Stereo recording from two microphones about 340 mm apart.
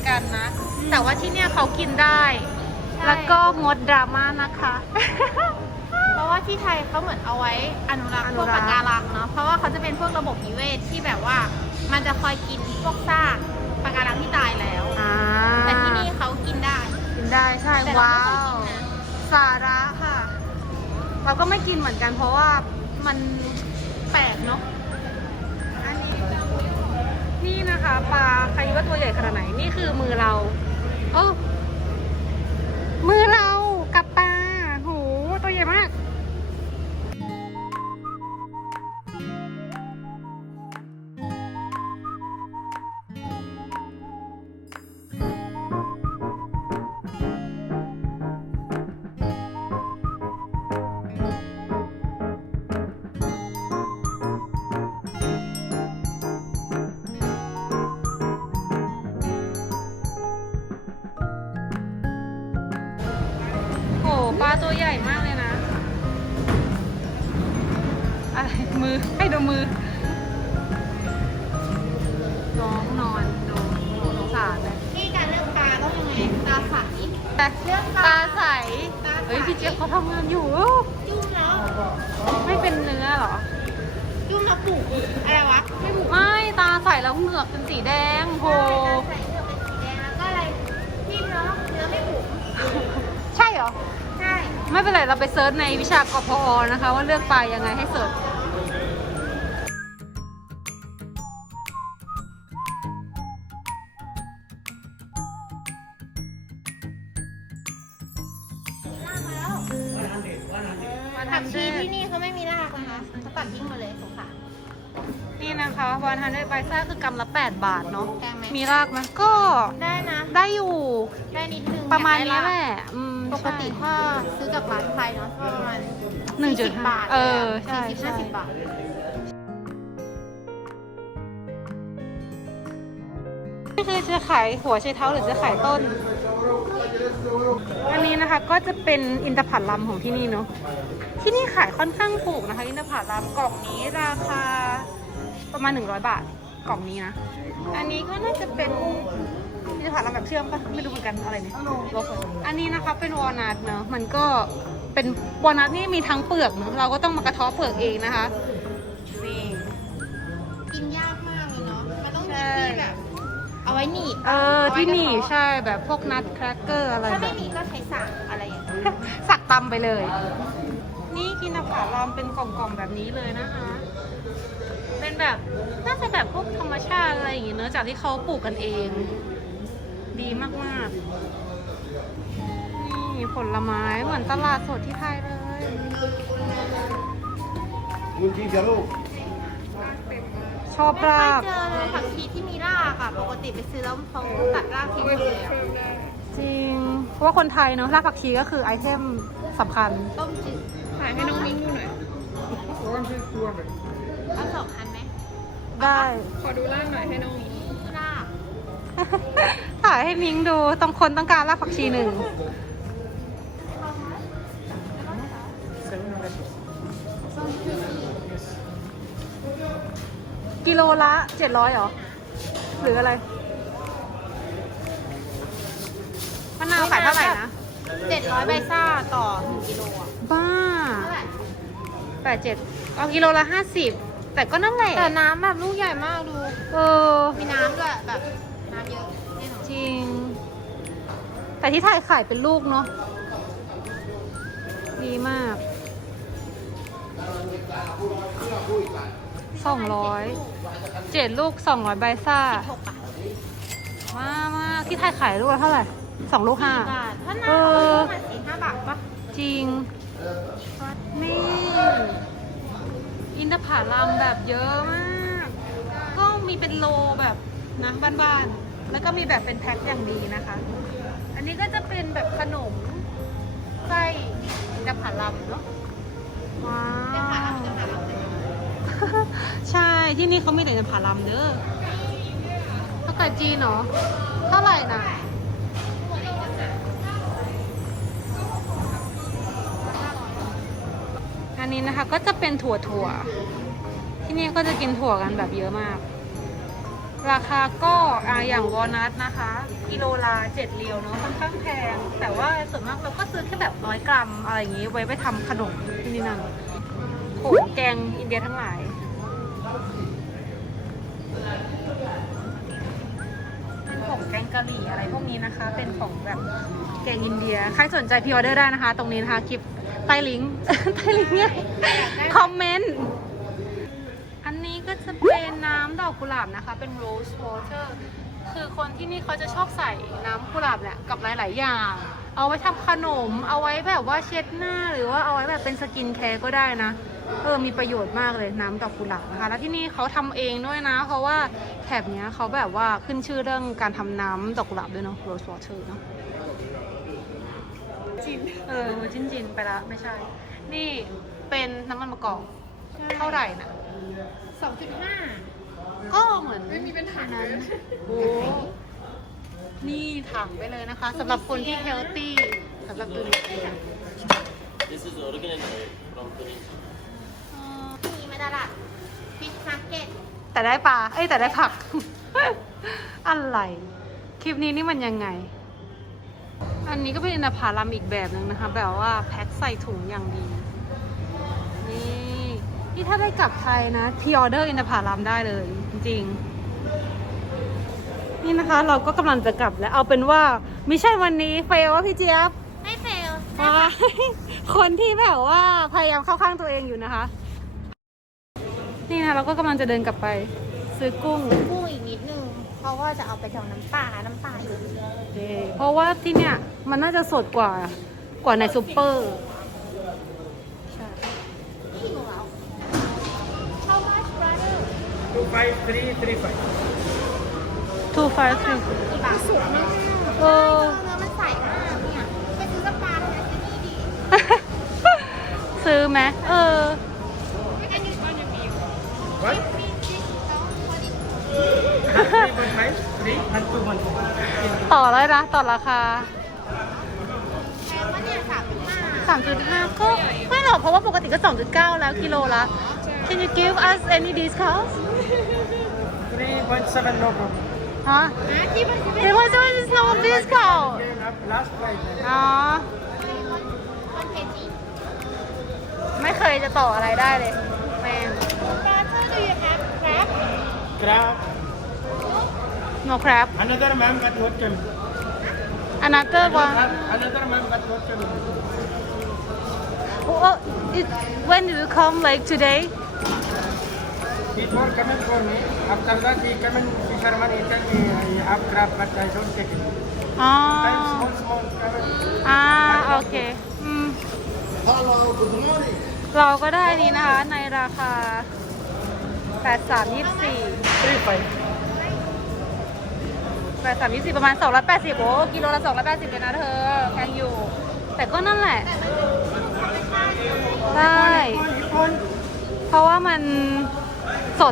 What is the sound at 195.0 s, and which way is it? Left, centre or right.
Speech, left.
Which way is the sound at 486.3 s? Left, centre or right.
Centre.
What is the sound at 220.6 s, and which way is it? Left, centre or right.
A woman's voice, centre.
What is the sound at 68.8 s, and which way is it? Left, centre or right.
Music, centre.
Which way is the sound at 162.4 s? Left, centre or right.
Centre.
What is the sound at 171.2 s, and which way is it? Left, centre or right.
A woman's voice, centre.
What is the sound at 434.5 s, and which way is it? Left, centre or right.
A woman's voice, centre.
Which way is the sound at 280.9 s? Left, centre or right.
Centre.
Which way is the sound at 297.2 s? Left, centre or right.
Centre.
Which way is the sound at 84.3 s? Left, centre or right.
Right.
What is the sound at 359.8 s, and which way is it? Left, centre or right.
A woman's voice, centre.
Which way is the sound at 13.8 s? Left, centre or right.
Centre.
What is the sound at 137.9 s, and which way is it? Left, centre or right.
Speech, centre.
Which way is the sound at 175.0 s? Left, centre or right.
Centre.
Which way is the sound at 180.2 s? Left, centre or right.
Centre.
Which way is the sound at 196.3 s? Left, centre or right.
Centre.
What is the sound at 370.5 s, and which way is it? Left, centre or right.
Speech, centre.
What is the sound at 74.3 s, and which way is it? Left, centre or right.
Music, centre.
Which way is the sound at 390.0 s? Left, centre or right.
Centre.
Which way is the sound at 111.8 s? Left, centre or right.
Left.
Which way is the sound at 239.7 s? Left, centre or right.
Centre.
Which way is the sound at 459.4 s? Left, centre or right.
Centre.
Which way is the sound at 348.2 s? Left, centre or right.
Left.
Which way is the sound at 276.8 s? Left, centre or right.
Centre.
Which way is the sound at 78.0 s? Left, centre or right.
Centre.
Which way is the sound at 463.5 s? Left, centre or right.
Centre.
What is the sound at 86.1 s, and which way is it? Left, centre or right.
Speech, centre.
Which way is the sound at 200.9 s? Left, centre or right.
Left.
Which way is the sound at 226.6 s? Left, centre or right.
Centre.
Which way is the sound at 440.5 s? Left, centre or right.
Centre.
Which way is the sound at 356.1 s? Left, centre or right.
Centre.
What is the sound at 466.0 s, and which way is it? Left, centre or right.
Speech, centre.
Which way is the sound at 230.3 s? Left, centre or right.
Centre.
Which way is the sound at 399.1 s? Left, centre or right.
Centre.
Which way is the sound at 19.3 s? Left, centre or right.
Centre.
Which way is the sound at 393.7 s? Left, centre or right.
Centre.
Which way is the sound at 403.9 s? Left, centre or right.
Centre.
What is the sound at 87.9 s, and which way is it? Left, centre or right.
Child singing, centre.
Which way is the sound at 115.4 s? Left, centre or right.
Centre.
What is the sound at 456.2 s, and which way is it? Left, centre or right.
Speech, centre.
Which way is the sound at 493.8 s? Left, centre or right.
Centre.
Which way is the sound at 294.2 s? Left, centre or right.
Centre.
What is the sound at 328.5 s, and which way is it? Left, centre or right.
Speech, centre.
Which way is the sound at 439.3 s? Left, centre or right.
Centre.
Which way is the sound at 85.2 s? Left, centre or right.
Right.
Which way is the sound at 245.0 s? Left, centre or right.
Centre.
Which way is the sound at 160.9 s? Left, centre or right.
Centre.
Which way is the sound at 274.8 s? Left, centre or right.
Centre.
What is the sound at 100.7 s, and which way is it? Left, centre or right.
Music, centre.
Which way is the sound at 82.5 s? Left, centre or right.
Centre.